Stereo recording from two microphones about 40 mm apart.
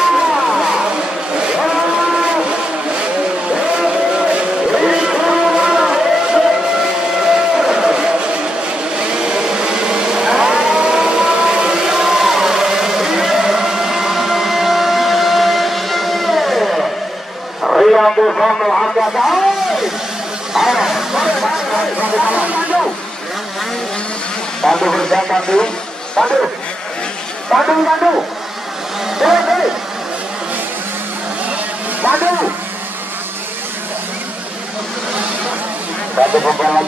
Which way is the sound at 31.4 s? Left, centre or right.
Right.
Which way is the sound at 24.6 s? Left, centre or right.
Centre.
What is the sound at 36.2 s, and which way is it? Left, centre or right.
Speech, right.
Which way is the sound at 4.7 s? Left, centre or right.
Centre.